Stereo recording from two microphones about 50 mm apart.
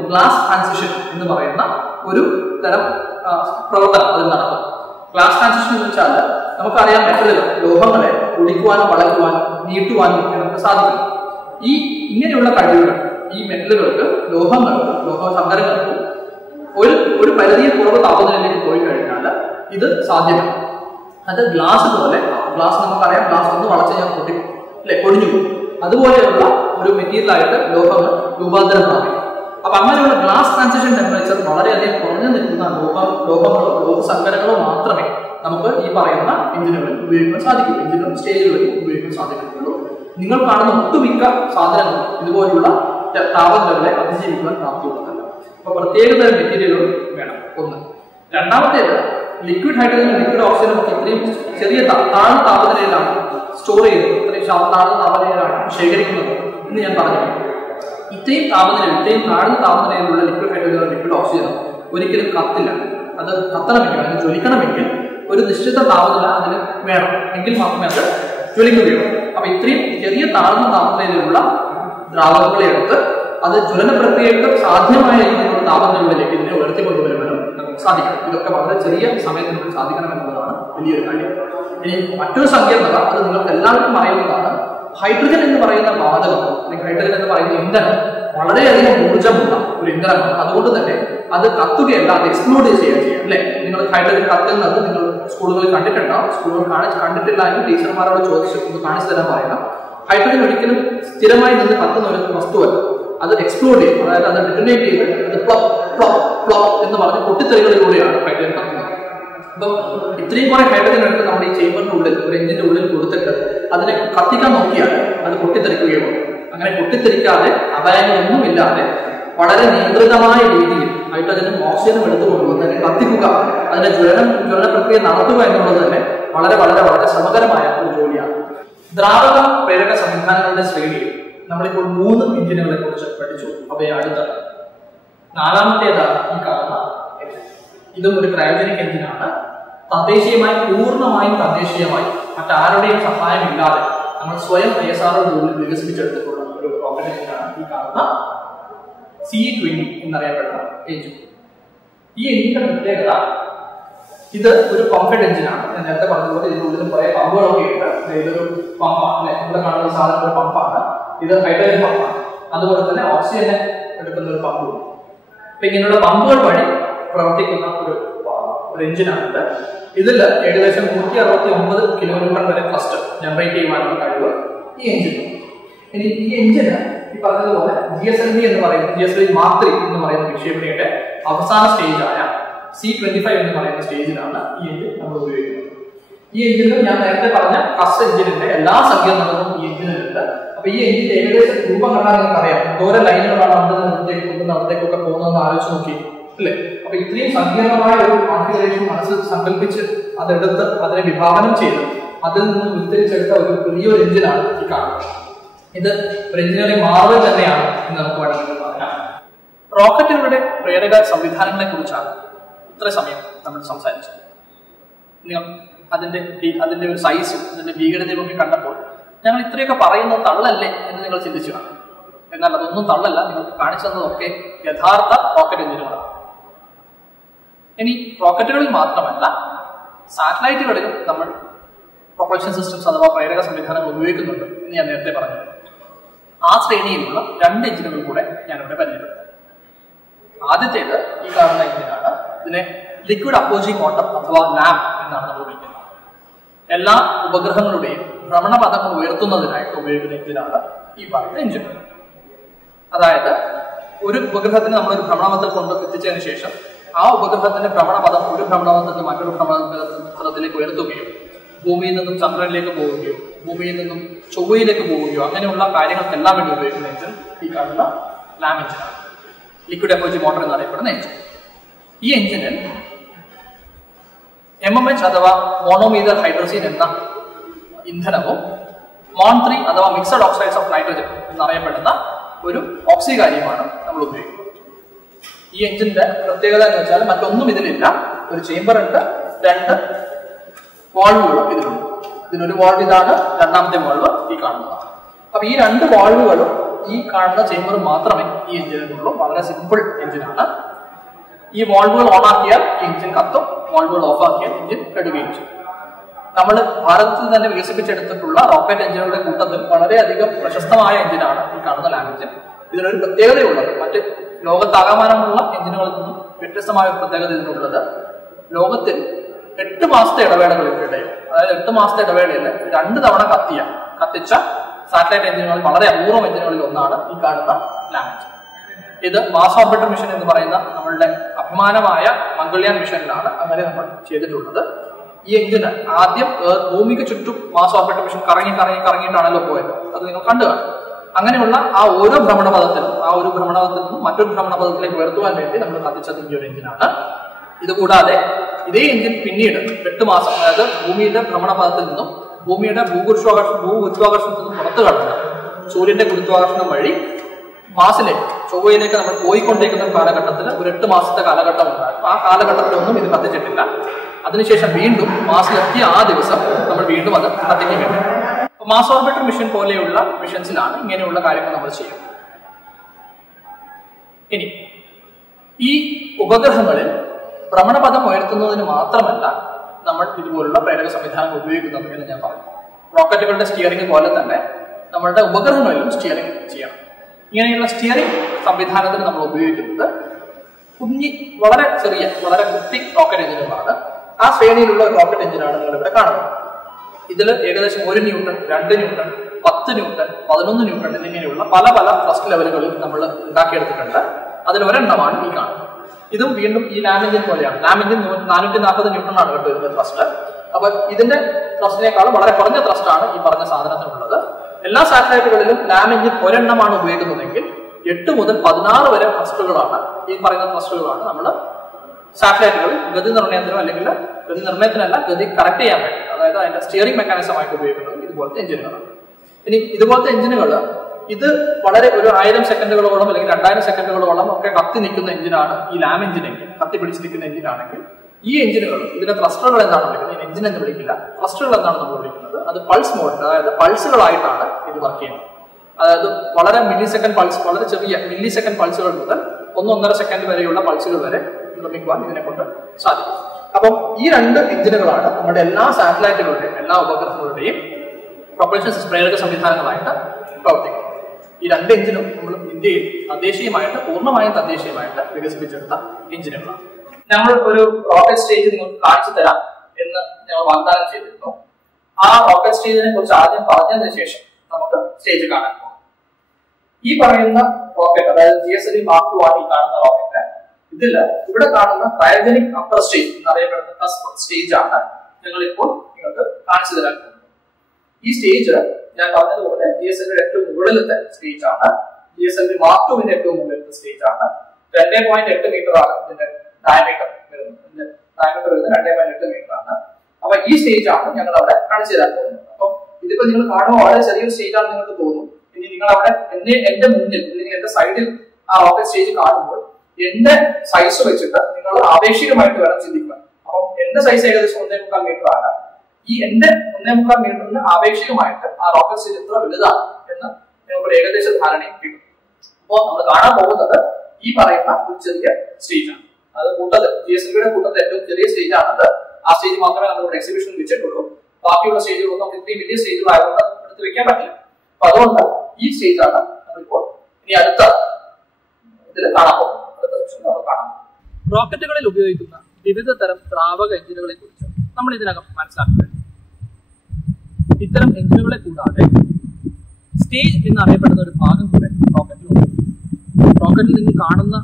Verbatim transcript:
Glass transition എന്ന് പറയുന്ന ഒരു തരം പ്രവർത്തനം അതിൽ നടക്കും. ഗ്ലാസ് ട്രാൻസിഷൻ എന്ന് വെച്ചാൽ നമുക്കറിയാം മെറ്റലുകൾ ലോഹങ്ങളെ ഒടിക്കുവാനും വളയ്ക്കുവാനും നീട്ടുവാനും ഒക്കെ നമുക്ക് സാധിക്കും. ഈ ഇങ്ങനെയുള്ള കഴിവുകൾ ഈ മെറ്റലുകൾക്ക് ലോഹങ്ങൾക്ക് ലോഹ സങ്കരങ്ങൾക്ക് ഒരു ഒരു പരിധിയിൽ കുറവ് താപനിലയിലേക്ക് പോയി കഴിഞ്ഞാൽ ഇത് സാധ്യമല്ല. അത് ഗ്ലാസ് പോലെ ഗ്ലാസ് നമുക്കറിയാം ഗ്ലാസ് ഒന്ന് വളച്ചു കഴിഞ്ഞാൽ പൊട്ടി അല്ലെ പൊടിഞ്ഞു പോകും. അതുപോലെയുള്ള ഒരു മെറ്റീരിയലായിട്ട് ലോഹങ്ങൾ രൂപാന്തരം പ്രാപിക്കും. അപ്പൊ അങ്ങനെയുള്ള ഗ്ലാസ് ട്രാൻസിഷൻ ടെമ്പറേച്ചർ വളരെയധികം കുറഞ്ഞു നിൽക്കുന്ന ലോഹ ലോഹങ്ങളോ ലോഹസങ്കരങ്ങളോ മാത്രമേ നമുക്ക് ഈ പറയുന്ന എഞ്ചിനുകളിൽ ഉപയോഗിക്കാൻ സാധിക്കും. എഞ്ചിനും സ്റ്റേജുകളിൽ ഉപയോഗിക്കാൻ സാധിക്കുന്നുള്ളൂ. നിങ്ങൾ കാണുന്ന ഒട്ടുമിക്ക സാധനങ്ങളും ഇതുപോലുള്ള താപനിലകളെ അതിജീവിക്കുവാൻ പ്രാപ്തിയുള്ളതല്ല. അപ്പൊ പ്രത്യേകതരം മെറ്റീരിയലുകൾ വേണം ഒന്ന്. രണ്ടാമത്തേത് ലിക്വിഡ് ഹൈഡ്രജനും ലിക്വിഡ് ഓക്സിജനും ഒക്കെ ഇത്രയും ചെറിയ താഴ്ന്ന താപനിലയിലാണ് സ്റ്റോർ ചെയ്യുന്നത്, ഇത്രയും താഴ്ന്ന താപനിലയിലാണ് ശേഖരിക്കുന്നത് എന്ന് ഞാൻ പറഞ്ഞു. ഇത്രയും താപനില ഇത്രയും താഴ്ന്ന താപനിലയിലുള്ള ലിക്വിഡ് ഹൈഡ്രജനും ലിക്വിഡ് ഓക്സിജനും ഒരിക്കലും കത്തില്ല. അത് കത്തണമെങ്കിൽ അതിന് ജ്വലിക്കണമെങ്കിൽ ഒരു നിശ്ചിത താപനില അതിന് വേണം, എങ്കിൽ മാത്രമേ അത് ജ്വലിക്കുകയുള്ളൂ. അപ്പൊ ഇത്രയും ചെറിയ താഴ്ന്ന താപനിലയിലുള്ള ദ്രാവകങ്ങളെ എടുത്ത് അത് ജ്വലന പ്രക്രിയക്ക് സാധ്യമായ രീതിയിലുള്ള താപനിലകളിലേക്ക് ഇതിനെ ഉയർത്തിക്കൊണ്ടുവരുവാനും നമുക്ക് സാധിക്കണം. ഇതൊക്കെ വളരെ ചെറിയ സമയത്തിനുള്ളിൽ സാധിക്കണം എന്നുള്ളതാണ് വലിയൊരു കാര്യം. ഇനി മറ്റൊരു സങ്കീർണത അത് നിങ്ങൾക്ക് എല്ലാവർക്കും അറിയുന്നതാണ്. ഹൈഡ്രജൻ എന്ന് പറയുന്ന വാതകം അല്ലെങ്കിൽ ഹൈഡ്രജൻ എന്ന് പറയുന്ന ഇന്ധനം വളരെയധികം ഊർജ്ജമുള്ള ഒരു ഇന്ധനമാണ്. അതുകൊണ്ട് തന്നെ അത് കത്തുകയല്ല, അത് എക്സ്പ്ലോഡ് ചെയ്യുക ചെയ്യാം അല്ലെ. നിങ്ങൾ ഹൈഡ്രജൻ കത്തുന്നത് നിങ്ങൾ സ്കൂളുകളിൽ കണ്ടിട്ടുണ്ടാവും. സ്കൂളുകൾ കാണിച്ച് കണ്ടിട്ടില്ല എന്ന് ടീച്ചർമാരോട് ചോദിച്ച് ഒന്ന് കാണിച്ചു തരാൻ പറയുക. ഹൈഡ്രജൻ ഒരിക്കലും സ്ഥിരമായി നിന്ന് കത്തുന്ന ഒരു വസ്തുവല്ല. അത് എക്സ്പ്ലോഡ് ചെയ്യും, അതായത് അത് ഡിറ്റനേറ്റ് ചെയ്ത് അത് പ്ലോ പ്ലോ പ്ലോ എന്ന് പറഞ്ഞ് പൊട്ടിത്തെറികളിലൂടെയാണ് ഹൈഡ്രജൻ കത്തുന്നത്. അപ്പം ഇത്രയും കുറെ ഹൈഡ്രജൻ എടുത്ത് നമ്മുടെ ഈ ചേമ്പറിന്റെ ഉള്ളിൽ ഒരു എഞ്ചിന്റെ ഉള്ളിൽ കൊടുത്തിട്ട് അതിനെ കത്തിക്കാൻ നോക്കിയാൽ അത് പൊട്ടിത്തെറിക്കുകയുള്ളൂ. അങ്ങനെ പൊട്ടിത്തെറിക്കാതെ അപായങ്ങളൊന്നും ഇല്ലാതെ വളരെ നിയന്ത്രിതമായ രീതിയിൽ ഹൈഡ്രജനും ഓക്സിജനും എടുത്തുകൊണ്ടുവന്ന് അതിനെ കത്തിക്കുക, അതിന്റെ ജ്വലനം ജ്വലന പ്രക്രിയ നടത്തുക എന്നുള്ളത് തന്നെ വളരെ വളരെ വളരെ ശ്രമകരമായ ഒരു ജോലിയാണ്. ദ്രാവക പ്രേരക സംവിധാനങ്ങളുടെ ശ്രേണിയിൽ നമ്മളിപ്പോൾ മൂന്ന് എഞ്ചിനുകളെ കുറിച്ച് പഠിച്ചു. അവയെ അടുത്ത നാലാമത്തേതാണ് ഈ കാണുന്ന എഞ്ചിൻ. ഇതും ഒരു ക്രയോജനിക് എഞ്ചിനാണ്. തദ്ദേശീയമായി പൂർണ്ണമായും തദ്ദേശീയമായി മറ്റാരുടെയും സഹായമില്ലാതെ നമ്മൾ സ്വയം ഐ എസ് ആർ ഒ വികസിപ്പിച്ചെടുത്തിട്ടുള്ള ഒരു റോക്കറ്റ് എഞ്ചിനാണ് ഈ കാണുന്ന സി ട്വന്റി എന്നറിയപ്പെടുന്ന എഞ്ചിൻ. ഈ എഞ്ചിന്റെ പ്രത്യേകത ഇത് ഒരു പമ്പഡ് എഞ്ചിനാണ്. ഞാൻ നേരത്തെ പറഞ്ഞതുപോലെ ഇതിനുള്ളിൽ കുറെ പമ്പുകളൊക്കെ ഉണ്ട്. ഇതൊരു പമ്പാണ് അല്ലെ, ഇവിടെ കാണുന്ന സാധനം ഒരു പമ്പാണ്. ഇത് ഹൈഡ്രജൻ പമ്പാണ്. അതുപോലെ തന്നെ ഓക്സിജനെ എടുക്കുന്ന ഒരു പമ്പും. അപ്പൊ ഇങ്ങനെയുള്ള പമ്പുകൾ വഴി പ്രവർത്തിക്കുന്ന ഒരു ഒരു എഞ്ചിനാണിത്. ഇതിൽ ഏകദേശം നൂറ്റി അറുപത്തി ഒമ്പത് കിലോമീറ്റർ വരെ ഫസ്റ്റ് ജനറേറ്റ് ചെയ്യുവാനുള്ള കഴിവ് ഈ എഞ്ചിന്. ഇനി ഈ എഞ്ചിന് ഈ പറഞ്ഞതുപോലെ ജി എസ് എൽ വി എന്ന് പറയുന്ന G S L V mark three എന്ന് പറയുന്ന വിക്ഷേപണിയുടെ അവസാന സ്റ്റേജായ സി ട്വന്റി ഫൈവ് എന്ന് പറയുന്ന സ്റ്റേജിലാണ് ഈ എഞ്ചിൻ നമ്മൾ ഉപയോഗിക്കുന്നത്. ഈ എഞ്ചിനിൽ ഞാൻ നേരത്തെ പറഞ്ഞ ഫസ്റ്റ് എഞ്ചിനിന്റെ എല്ലാ സങ്കീർണതകളും ഈ എഞ്ചിനുണ്ട്. അപ്പൊ ഈ എഞ്ചിന്റെ ഏകദേശം രൂപം കണ്ടാൽ നിങ്ങൾക്ക് അറിയാം ഓരോ ലൈനുകളാണ് അവിടെ നിന്നത്തേക്ക് കൊണ്ടുവന്ന് അവിടത്തേക്കൊക്കെ പോകുന്നതെന്ന് ആലോചിച്ച് നോക്കി അല്ലേ. അപ്പൊ ഇത്രയും സങ്കീർണമായ ഒരു കോൺഫിഗറേഷൻ മനസ്സിൽ സങ്കല്പിച്ച് അതെടുത്ത് അതിനെ വിഭാവനം ചെയ്ത് അതിൽ നിന്ന് ഉദ്ധരിച്ചെടുത്ത ഒരു വലിയൊരു എഞ്ചിനാണ് ഈ കാണുന്നത്. ഇത് ഒരു എഞ്ചിനീയറിംഗ് മാർവൽ തന്നെയാണ് എന്ന് നമുക്ക് വേണമെങ്കിൽ പറയാം. റോക്കറ്റുകളുടെ പ്രേരക സംവിധാനങ്ങളെ കുറിച്ചാണ് ഇത്ര സമയം നമ്മൾ സംസാരിച്ചത്. നിങ്ങൾ അതിന്റെ അതിന്റെ ഒരു സൈസും അതിന്റെ ഭീകരതയും ഒക്കെ കണ്ടപ്പോൾ ഞങ്ങൾ ഇത്രയൊക്കെ പറയുന്നത് തള്ളല്ലേ എന്ന് നിങ്ങൾ ചിന്തിച്ചു കാണും. എന്നാൽ അതൊന്നും തള്ളല്ല. നിങ്ങൾക്ക് കാണിച്ചു തന്നതൊക്കെ യഥാർത്ഥ റോക്കറ്റ് എഞ്ചിനുകളാണ്. ഇനി റോക്കറ്റുകളിൽ മാത്രമല്ല സാറ്റലൈറ്റുകളിലും നമ്മൾ പ്രൊപ്പൽഷൻ സിസ്റ്റംസ് അഥവാ പ്രേരക സംവിധാനങ്ങൾ ഉപയോഗിക്കുന്നുണ്ട് എന്ന് ഞാൻ നേരത്തെ പറഞ്ഞു. ആ ശ്രേണിയിലുള്ള രണ്ട് എഞ്ചിനുകൾ കൂടെ ഞാനിവിടെ പരിചയപ്പെടുത്താം. ആദ്യത്തേത് ഈ കാണുന്ന എഞ്ചിനാണ്. ഇതിനെ ലിക്വിഡ് അപ്പോസിംഗ് മോട്ടർ അഥവാ ലാമ്പ് എന്നാണ് നമ്മൾ വിളിക്കുന്നത്. എല്ലാ ഉപഗ്രഹങ്ങളുടെയും ഭ്രമണപഥങ്ങൾ ഉയർത്തുന്നതിനായിട്ട് ഉപയോഗിക്കുന്ന എഞ്ചിനാണ് ഈ പറയുന്ന എഞ്ചിൻ. അതായത് ഒരു ഉപഗ്രഹത്തിന് നമ്മളൊരു ഭ്രമണപഥത്തിൽ കൊണ്ട് എത്തിച്ചതിന് ശേഷം ആ ഉപഗ്രഹത്തിന്റെ ഭ്രമണപഥം ഒരു ഭ്രമണപഥത്തിൽ മറ്റൊരു ഭ്രമണപഥത്തിലേക്ക് ഉയർത്തുകയോ ഭൂമിയിൽ നിന്നും ചന്ദ്രനിലേക്ക് പോവുകയോ ഭൂമിയിൽ നിന്നും ചൊവ്വയിലേക്ക് പോവുകയോ അങ്ങനെയുള്ള കാര്യങ്ങൾക്കെല്ലാം വേണ്ടി ഉപയോഗിക്കുന്ന എഞ്ചിൻ ഈ കാണുന്ന ലാമ്പ് എഞ്ചിനാണ്. ലിക്വിഡ് അപ്പോസിംഗ് മോട്ടർ എന്നറിയപ്പെടുന്ന എഞ്ചിൻ. ഈ എഞ്ചിനിൽ എം എം എച്ച് അഥവാ മോണോമീതർ ഹൈഡ്രസീൻ എന്ന ഇന്ധനവും മോൺ ത്രീ അഥവാ മിക്സഡ് ഓക്സൈഡ്സ് ഓഫ് നൈട്രജൻ എന്നറിയപ്പെടുന്ന ഒരു ഓക്സികാര്യമാണ് നമ്മൾ ഉപയോഗിക്കുന്നത്. ഈ എഞ്ചിന്റെ പ്രത്യേകത എന്ന് വെച്ചാൽ മറ്റൊന്നും ഇതിലില്ല. ഒരു ചേംബർ ഉണ്ട്, രണ്ട് വാൾവുകളും ഇതിലുണ്ട്. ഇതിനൊരു വാൾവ് ഇതാണ്, രണ്ടാമത്തെ വാൾവ് ഈ കാണുന്നതാണ്. അപ്പൊ ഈ രണ്ട് വാൾവുകളും ഈ കാണുന്ന ചേംബറും മാത്രമേ ഈ എഞ്ചിനുള്ളൂ. വളരെ സിമ്പിൾ എഞ്ചിനാണ്. ഈ വാൾവുകൾ ഓൺ ആക്കിയാൽ ഈ എഞ്ചിൻ കത്തും, വാൾവുകൾ ഓഫ് ആക്കിയാൽ എഞ്ചിൻ കെടുകയും ചെയ്യും. നമ്മൾ ഭാരതത്തിൽ തന്നെ വികസിപ്പിച്ചെടുത്തിട്ടുള്ള റോക്കറ്റ് എഞ്ചിനുകളുടെ കൂട്ടത്തിൽ വളരെയധികം പ്രശസ്തമായ എഞ്ചിനാണ് ഈ കാണുന്ന ലാം എഞ്ചിൻ. ഇതിനൊരു പ്രത്യേകതയുള്ളത്, മറ്റ് ലോകത്താകമാനമുള്ള എഞ്ചിനുകളിൽ നിന്നും വ്യത്യസ്തമായ ഒരു പ്രത്യേകത ഇതിനുള്ളത്, ലോകത്തിൽ എട്ട് മാസത്തെ ഇടവേളകളിൽ ഇടയിൽ, അതായത് എട്ട് മാസത്തെ ഇടവേളയിൽ രണ്ട് തവണ കത്തിയ കത്തിച്ച സാറ്റലൈറ്റ് എഞ്ചിനുകളിൽ വളരെ അപൂർവം എഞ്ചിനുകളിൽ ഒന്നാണ് ഈ കാണുന്ന ലാം എഞ്ചിൻ. ഇത് മാസ് ഓർബിറ്റർ മിഷൻ എന്ന് പറയുന്ന നമ്മളുടെ അഭിമാനമായ മംഗൾയാൻ മിഷനിലാണ് അങ്ങനെ നമ്മൾ ചെയ്തിട്ടുള്ളത്. ഈ എഞ്ചിന് ആദ്യം ഭൂമിക്ക് ചുറ്റും മാസ് ഓർബിറ്റർ മിഷൻ കറങ്ങി കറങ്ങി കറങ്ങിയിട്ടാണല്ലോ പോയത്. അത് നിങ്ങൾ കണ്ടു കാണും. അങ്ങനെയുള്ള ആ ഓരോ ഭ്രമണപഥത്തിലും ആ ഒരു ഭ്രമണപഥത്തിൽ നിന്നും മറ്റൊരു ഭ്രമണപഥത്തിലേക്ക് ഉയർത്തുവാൻ വേണ്ടി നമ്മൾ കത്തിച്ചത് ഈ ഒരു എഞ്ചിനാണ്. ഇതുകൂടാതെ ഇതേ എഞ്ചിൻ പിന്നീട് എട്ട് മാസം, അതായത് ഭൂമിയുടെ ഭ്രമണപഥത്തിൽ നിന്നും ഭൂമിയുടെ ഭൂഗുരുത്വാകർഷ ഭൂഗുരുത്വാകർഷണത്തിൽ നിന്നും പുറത്തു കടന്ന് സൂര്യന്റെ ഗുരുത്വാകർഷണം വഴി മാസിലേക്ക് ചൊവ്വയിലേക്ക് നമ്മൾ പോയിക്കൊണ്ടിരിക്കുന്ന ഒരു കാലഘട്ടത്തിൽ ഒരു എട്ട് മാസത്തെ കാലഘട്ടം ഉണ്ടായിരുന്നു. ആ കാലഘട്ടത്തിലൊന്നും ഇത് കത്തിച്ചിട്ടില്ല. അതിനുശേഷം വീണ്ടും മാസിലെത്തിയ ആ ദിവസം നമ്മൾ വീണ്ടും അത് കത്തിക്കുകയാണ്. മാസ് ഓർബിറ്റർ മിഷൻ പോലെയുള്ള മിഷൻസിലാണ് ഇങ്ങനെയുള്ള കാര്യങ്ങൾ നമ്മൾ ചെയ്യുന്നത്. ഇനി ഈ ഉപഗ്രഹങ്ങളിൽ ഭ്രമണപഥം ഉയർത്തുന്നതിന് മാത്രമല്ല നമ്മൾ ഇതുപോലുള്ള പ്രേരക സംവിധാനം ഉപയോഗിക്കുന്നത് എന്ന് ഞാൻ പറഞ്ഞു. റോക്കറ്റുകളുടെ സ്റ്റിയറിംഗ് പോലെ തന്നെ നമ്മളുടെ ഉപഗ്രഹങ്ങളിലും സ്റ്റിയറിംഗ് ചെയ്യണം. ഇങ്ങനെയുള്ള സ്റ്റിയറിംഗ് സംവിധാനത്തിന് നമ്മൾ ഉപയോഗിക്കുന്നത് കുഞ്ഞി വളരെ ചെറിയ വളരെ കുട്ടി റോക്കറ്റ് എഞ്ചിനുകളാണ്. ആ ശ്രേണിയിലുള്ള റോക്കറ്റ് എഞ്ചിനാണ് നിങ്ങൾ ഇവിടെ കാണുന്നത്. ഇതിൽ ഏകദേശം ഒരു ന്യൂട്ടൺ, രണ്ട് ന്യൂട്ടൺ, പത്ത് ന്യൂട്ടൺ, പതിനൊന്ന് ന്യൂട്ടൺ എന്നിങ്ങനെയുള്ള പല പല ഫസ്റ്റ് ലെവലുകളിൽ നമ്മൾ ഉണ്ടാക്കിയെടുത്തിട്ടുണ്ട്. അതിൽ ഒരെണ്ണമാണ് ഈ കാണുന്നത്. ഇതും വീണ്ടും ഈ ലാം എഞ്ചിൻ പോലെയാണ്. ലാം എഞ്ചിൻ നാനൂറ്റി നാൽപ്പത് ന്യൂട്ടൺ ആണ് കേട്ടോ ഇതിന്റെ ത്രസ്റ്റ്. അപ്പൊ ഇതിന്റെ ത്രസ്റ്റിനേക്കാളും വളരെ കുറഞ്ഞ ത്രസ്റ്റ് ആണ് ഈ പറഞ്ഞ സാധനത്തിനുള്ളത്. എല്ലാ സാറ്റലൈറ്റുകളിലും ലാം എഞ്ചിൻ ഒരെണ്ണമാണ് ഉപയോഗിക്കുന്നതെങ്കിൽ എട്ട് മുതൽ പതിനാറ് വരെ ത്രസ്റ്റുകളാണ്, ഈ പറയുന്ന ത്രസ്റ്റുകളാണ് നമ്മൾ സാറ്റലൈറ്റുകളിൽ ഗതി നിർണ്ണയത്തിനോ അല്ലെങ്കിൽ ഗതി നിർണ്ണയത്തിനല്ല ഗതി കറക്റ്റ് ചെയ്യാൻ വേണ്ടി, അതായത് അതിന്റെ സ്റ്റിയറിംഗ് മെക്കാനിസമായിട്ട് ഉപയോഗിക്കുന്നത് ഇതുപോലത്തെ എഞ്ചിനുകളാണ്. ഇനി ഇതുപോലത്തെ എഞ്ചിനുകൾ ഇത് വളരെ ഒരു ആയിരം സെക്കൻഡുകളോളം അല്ലെങ്കിൽ രണ്ടായിരം സെക്കൻഡുകളോളം ഒക്കെ കത്തി നിൽക്കുന്ന എഞ്ചിനാണ് ഈ ലാം എഞ്ചിനെങ്കിൽ, കത്തി പിടിച്ച് നിൽക്കുന്ന എഞ്ചിനാണെങ്കിൽ ഈ എഞ്ചിനുകൾ ഇതിന്റെ ത്രസ്റ്ററുകൾ എന്താണ് വിളിക്കുന്നത്, എഞ്ചിൻ എന്ന് വിളിക്കില്ല, ത്രസ്റ്ററുകൾ എന്താണ് നമ്മൾ വിളിക്കുന്നത്, അത് പൾസ് മോഡിൽ, അതായത് പൾസുകളായിട്ടാണ് ഇത് വർക്ക് ചെയ്യുന്നത്. അതായത് വളരെ മില്ലി സെക്കൻഡ് പൾസ്, വളരെ ചെറിയ മില്ലി സെക്കൻഡ് പൾസുകൾ മുതൽ ഒന്നൊന്നര സെക്കൻഡ് വരെയുള്ള പൾസുകൾ വരെ നിർമ്മിക്കുവാൻ ഇതിനെ കൊണ്ട് സാധിക്കും. അപ്പം ഈ രണ്ട് എഞ്ചിനുകളാണ് നമ്മുടെ എല്ലാ സാറ്റലൈറ്റുകളുടെയും എല്ലാ ഉപഗ്രഹങ്ങളുടെയും പ്രൊപ്പൽഷൻ പ്രേരക സംവിധാനങ്ങളായിട്ട് പ്രവർത്തിക്കുന്നത്. ഈ രണ്ട് എഞ്ചിനും നമ്മൾ ഇന്ത്യയിൽ തദ്ദേശീയമായിട്ട് പൂർണ്ണമായും തദ്ദേശീയമായിട്ട് വികസിപ്പിച്ചെടുത്ത എഞ്ചിനുകളാണ്. ഞങ്ങൾ ഒരു റോക്കറ്റ് സ്റ്റേജ് നിങ്ങൾക്ക് കാണിച്ചു തരാം എന്ന് ഞങ്ങൾ വാഗ്ദാനം ചെയ്തിരുന്നു. ആ റോക്കറ്റ് സ്റ്റേജിനെ കുറിച്ച് ആദ്യം പറഞ്ഞതിന് ശേഷം നമുക്ക് സ്റ്റേജ് കാണാൻ പോകും. ഈ പറയുന്ന റോക്കറ്റ്, അതായത് G S L V mark to ആണ് ഈ കാണുന്ന റോക്കറ്റ്. ഇതില് ഇവിടെ കാണുന്ന ക്രയോജനിക് അപ്പർ സ്റ്റേജ് എന്നറിയപ്പെടുന്ന ഫസ്റ്റ് സ്റ്റേജ് ആണ് ഞങ്ങൾ ഇപ്പോൾ നിങ്ങൾക്ക് കാണിച്ചു തരാൻ പോകുന്നത്. ഈ സ്റ്റേജ് ഞാൻ പറഞ്ഞതുപോലെ ജി എസ് എൽ വിയുടെ ഏറ്റവും മുകളിലത്തെ സ്റ്റേജ് ആണ്. G S L V mark ടുവിന്റെ ഏറ്റവും മുകളിലത്തെ സ്റ്റേജ് ആണ്. രണ്ടേ പോയിന്റ് എട്ട് മീറ്റർ ആണ് ഇതിന്റെ ഡയമീറ്റർ വരുന്നത്. ഇതിന്റെ ഡയമീറ്റർ വരുന്നത് രണ്ടേ പോയിന്റ് എട്ട് മീറ്റർ ആണ്. അപ്പൊ ഈ സ്റ്റേജ് ആണ് ഞങ്ങൾ അവിടെ കാണിച്ചു തരാൻ പോകുന്നത്. അപ്പം ഇതിപ്പോ നിങ്ങൾ കാണുമ്പോൾ വളരെ ചെറിയൊരു സ്റ്റേജ് ആണെന്ന് നിങ്ങൾക്ക് തോന്നും. ഇനി നിങ്ങൾ അവിടെ എന്നെ എന്റെ മുന്നിൽ അല്ലെങ്കിൽ എന്റെ സൈഡിൽ ആ റോക്കറ്റ് സ്റ്റേജ് കാണുമ്പോൾ എന്റെ സൈസ് വെച്ചിട്ട് നിങ്ങൾ ആപേക്ഷികമായിട്ട് വേണം ചിന്തിക്കാൻ. അപ്പം എന്റെ സൈസ് ഏകദേശം ഒന്നേ മുക്കാൽ മീറ്റർ ആണ്. ഈ എന്റെ ഒന്നേ മുക്കാൽ മീറ്ററിന് ആപേക്ഷികമായിട്ട് ആ റോക്കറ്റ് സ്റ്റേജ് എത്ര വലുതാണ് എന്ന് നിങ്ങൾക്ക് ഏകദേശ ധാരണയും കിട്ടും. അപ്പോൾ നമ്മൾ കാണാൻ പോകുന്നത് ഈ പറയുന്ന ഒരു ചെറിയ സ്റ്റേജ് ആണ്. അത് കൂട്ടത്തിൽ ജി എസ് എൽ വിയുടെ കൂട്ടത്തിൽ ഏറ്റവും ചെറിയ സ്റ്റേജ് ആണത്. ആ സ്റ്റേജ് മാത്രമേ നമ്മൾ എക്സിബിഷനിൽ വെച്ചിട്ടുള്ളൂ. ബാക്കിയുള്ള സ്റ്റേജുകളൊന്നും നമുക്ക് ഇത്രയും വലിയ സ്റ്റേജുകളായതുകൊണ്ട് എടുത്ത് വെക്കാൻ പറ്റില്ല. അപ്പൊ അതുകൊണ്ട് ഈ സ്റ്റേജ് ആണ് നമ്മളിപ്പോൾ ഇനി അടുത്ത ഇതിൽ കാണാൻ പോകുന്നത്. അടുത്ത സെക്ഷൻ നമ്മൾ കാണാൻ പോകും. റോക്കറ്റുകളിൽ ഉപയോഗിക്കുന്ന വിവിധ തരം ദ്രാവക എഞ്ചിനുകളെ കുറിച്ച് നമ്മൾ ഇതിനകം മനസ്സിലാക്കുക. ഇത്തരം എഞ്ചിനുകളെ കൂടാതെ സ്റ്റേജ് എന്നറിയപ്പെടുന്ന ഒരു ഭാഗം കൂടെ റോക്കറ്റിലുണ്ട്. റോക്കറ്റിൽ നിങ്ങൾ കാണുന്ന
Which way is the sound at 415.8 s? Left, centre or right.
Centre.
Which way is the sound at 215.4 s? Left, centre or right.
Centre.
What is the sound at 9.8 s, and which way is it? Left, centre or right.
A man's voice, centre.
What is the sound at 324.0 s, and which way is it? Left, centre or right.
A man's voice, centre.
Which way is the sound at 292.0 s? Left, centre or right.
Centre.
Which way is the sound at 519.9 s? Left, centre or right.
Centre.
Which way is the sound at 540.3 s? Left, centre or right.
Centre.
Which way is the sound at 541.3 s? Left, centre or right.
Centre.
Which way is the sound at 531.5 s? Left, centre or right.
Centre.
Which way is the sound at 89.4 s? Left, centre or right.
Centre.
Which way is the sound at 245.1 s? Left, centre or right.
Centre.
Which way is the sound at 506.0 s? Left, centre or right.
Centre.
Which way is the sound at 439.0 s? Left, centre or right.
Centre.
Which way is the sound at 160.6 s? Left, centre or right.
Centre.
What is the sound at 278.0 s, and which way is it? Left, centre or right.
A man's voice, centre.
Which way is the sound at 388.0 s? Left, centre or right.
Right.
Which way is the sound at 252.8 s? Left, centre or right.
Centre.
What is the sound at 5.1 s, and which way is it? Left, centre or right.
A man's voice, centre.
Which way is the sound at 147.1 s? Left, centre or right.
Centre.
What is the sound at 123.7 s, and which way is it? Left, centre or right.
A man's voice, centre.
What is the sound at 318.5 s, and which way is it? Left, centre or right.
A man's voice, centre.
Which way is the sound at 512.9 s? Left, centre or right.
Centre.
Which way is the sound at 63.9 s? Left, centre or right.
Centre.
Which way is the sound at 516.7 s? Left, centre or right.
Centre.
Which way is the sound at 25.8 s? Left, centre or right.
Centre.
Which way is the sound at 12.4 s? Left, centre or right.
Centre.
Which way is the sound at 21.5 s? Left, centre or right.
Centre.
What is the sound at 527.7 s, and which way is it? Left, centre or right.
A man's voice, centre.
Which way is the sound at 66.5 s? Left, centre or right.
Centre.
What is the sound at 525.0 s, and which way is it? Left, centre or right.
Speech, centre.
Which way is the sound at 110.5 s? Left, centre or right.
Centre.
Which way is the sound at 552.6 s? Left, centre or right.
Right.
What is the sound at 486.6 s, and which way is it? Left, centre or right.
A man's voice, centre.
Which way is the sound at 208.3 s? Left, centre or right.
Centre.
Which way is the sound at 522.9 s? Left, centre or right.
Centre.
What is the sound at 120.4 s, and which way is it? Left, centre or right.
A man's voice, centre.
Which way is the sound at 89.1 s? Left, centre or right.
Centre.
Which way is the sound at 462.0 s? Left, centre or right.
Centre.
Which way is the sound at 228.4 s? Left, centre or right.
Centre.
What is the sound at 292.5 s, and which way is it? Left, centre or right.
A man's voice, centre.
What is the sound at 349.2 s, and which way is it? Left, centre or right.
A man's voice, centre.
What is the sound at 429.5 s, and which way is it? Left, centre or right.
A man's voice, centre.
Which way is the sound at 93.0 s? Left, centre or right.
Centre.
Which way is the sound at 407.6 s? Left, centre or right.
Centre.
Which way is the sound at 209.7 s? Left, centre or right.
Centre.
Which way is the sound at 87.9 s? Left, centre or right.
Centre.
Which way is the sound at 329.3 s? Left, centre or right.
Centre.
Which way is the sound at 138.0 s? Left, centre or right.
Centre.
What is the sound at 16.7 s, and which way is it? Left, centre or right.
A man's voice, centre.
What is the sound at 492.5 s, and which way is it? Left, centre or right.
A man's voice, centre.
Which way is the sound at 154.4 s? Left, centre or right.
Centre.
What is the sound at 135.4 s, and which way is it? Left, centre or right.
A man's voice, centre.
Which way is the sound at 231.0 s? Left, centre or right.
Centre.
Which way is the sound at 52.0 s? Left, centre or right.
Centre.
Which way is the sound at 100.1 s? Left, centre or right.
Centre.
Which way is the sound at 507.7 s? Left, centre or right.
Centre.